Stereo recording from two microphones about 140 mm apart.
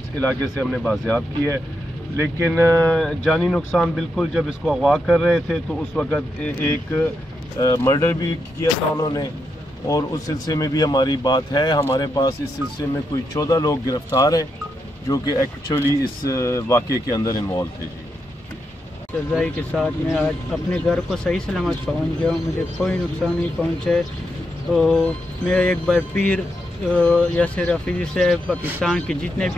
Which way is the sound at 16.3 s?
20° left (ahead or behind).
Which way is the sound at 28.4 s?
15° right (ahead or behind).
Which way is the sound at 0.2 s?
10° left (ahead or behind).